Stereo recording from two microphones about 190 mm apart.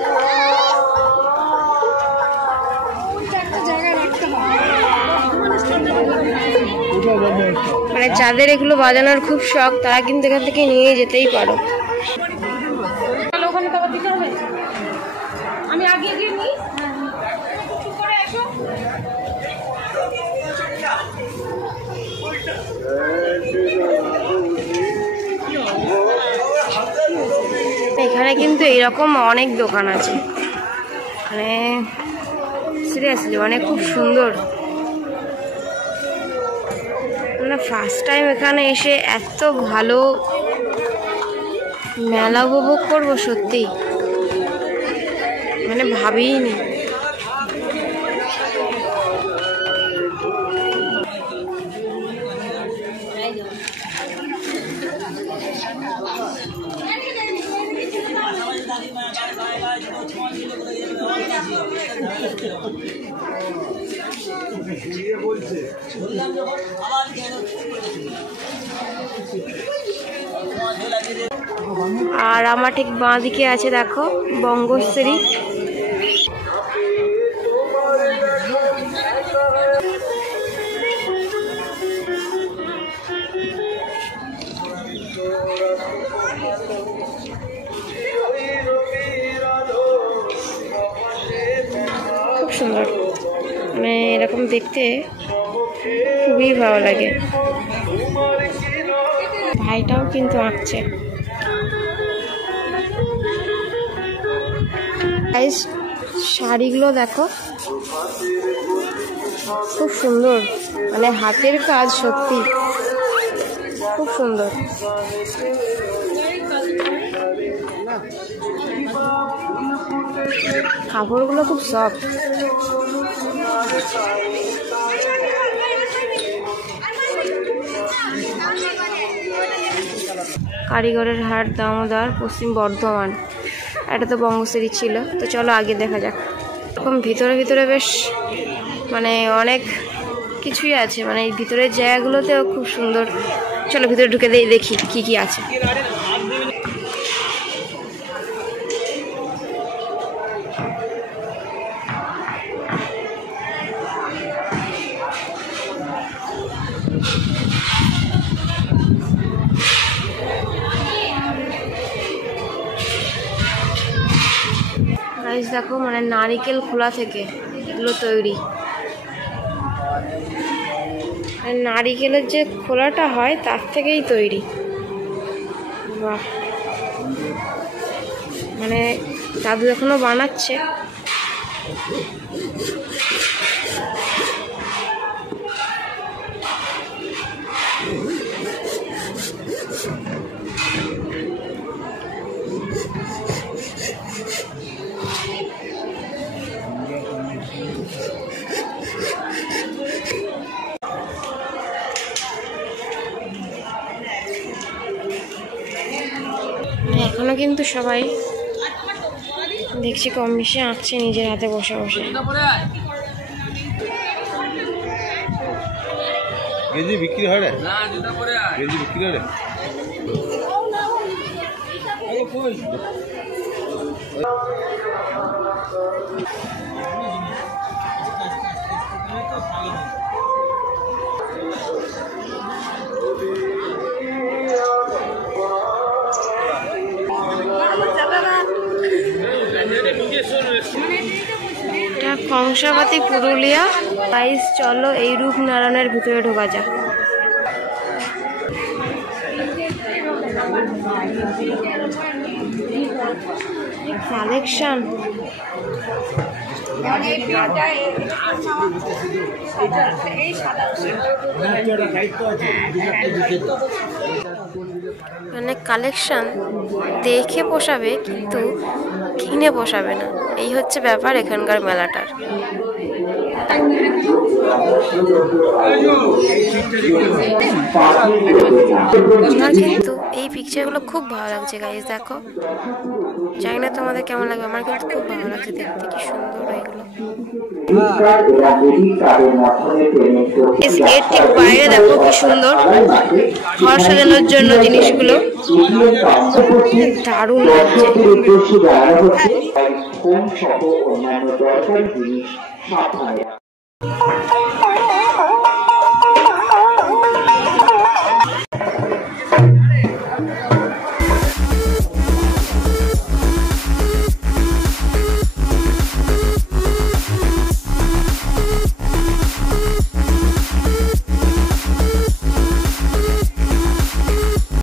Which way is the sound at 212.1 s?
25° left (ahead or behind).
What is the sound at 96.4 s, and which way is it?
Speech, centre (ahead or behind).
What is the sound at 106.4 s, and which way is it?
Speech, 40° right (ahead or behind).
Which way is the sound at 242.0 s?
Centre (ahead or behind).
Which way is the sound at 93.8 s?
Centre (ahead or behind).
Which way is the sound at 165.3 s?
Centre (ahead or behind).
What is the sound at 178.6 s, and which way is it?
A woman's voice, centre (ahead or behind).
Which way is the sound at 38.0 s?
5° left (ahead or behind).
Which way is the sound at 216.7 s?
55° left (ahead or behind).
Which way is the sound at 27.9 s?
Centre (ahead or behind).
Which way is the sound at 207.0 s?
Centre (ahead or behind).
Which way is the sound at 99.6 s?
Centre (ahead or behind).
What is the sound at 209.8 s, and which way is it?
A woman's voice, 5° right (ahead or behind).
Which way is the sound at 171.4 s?
5° left (ahead or behind).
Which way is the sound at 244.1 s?
10° right (ahead or behind).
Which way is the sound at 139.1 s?
Centre (ahead or behind).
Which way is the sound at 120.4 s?
55° right (ahead or behind).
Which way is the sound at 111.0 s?
30° right (ahead or behind).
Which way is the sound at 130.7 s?
5° left (ahead or behind).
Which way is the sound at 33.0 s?
5° left (ahead or behind).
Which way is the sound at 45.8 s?
Centre (ahead or behind).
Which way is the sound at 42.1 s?
Centre (ahead or behind).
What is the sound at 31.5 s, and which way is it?
Speech, 5° left (ahead or behind).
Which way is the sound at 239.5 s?
90° left.